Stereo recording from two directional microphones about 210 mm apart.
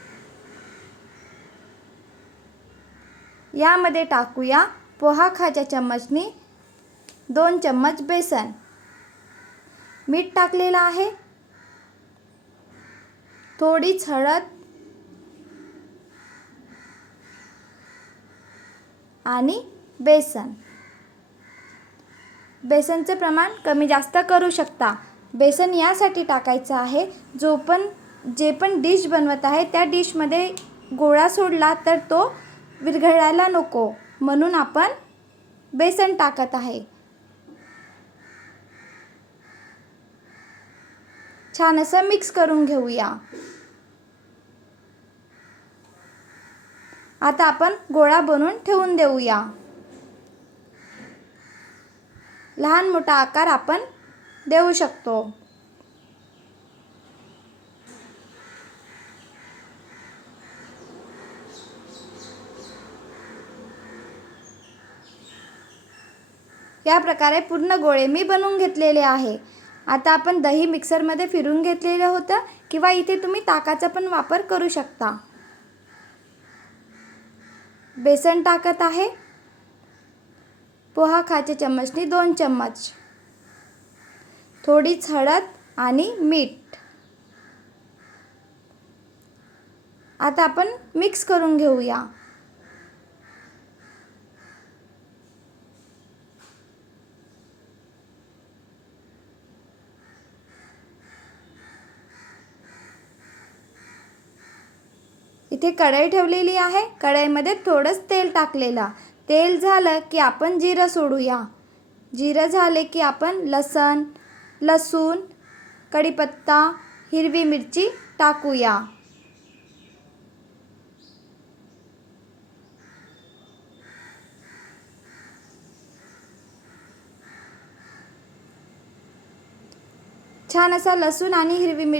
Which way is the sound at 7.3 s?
10° right (ahead or behind).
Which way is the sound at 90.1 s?
15° right (ahead or behind).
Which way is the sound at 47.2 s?
15° right (ahead or behind).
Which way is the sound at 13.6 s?
15° right (ahead or behind).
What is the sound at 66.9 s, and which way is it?
A woman's voice, 15° right (ahead or behind).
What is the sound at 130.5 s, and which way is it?
Speech, 15° right (ahead or behind).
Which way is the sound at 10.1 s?
15° right (ahead or behind).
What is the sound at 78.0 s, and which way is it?
A woman's voice, 10° right (ahead or behind).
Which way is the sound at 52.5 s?
15° right (ahead or behind).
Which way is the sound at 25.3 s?
20° right (ahead or behind).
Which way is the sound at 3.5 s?
15° right (ahead or behind).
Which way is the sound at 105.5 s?
15° right (ahead or behind).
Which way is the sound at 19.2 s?
15° right (ahead or behind).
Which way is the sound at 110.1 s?
10° right (ahead or behind).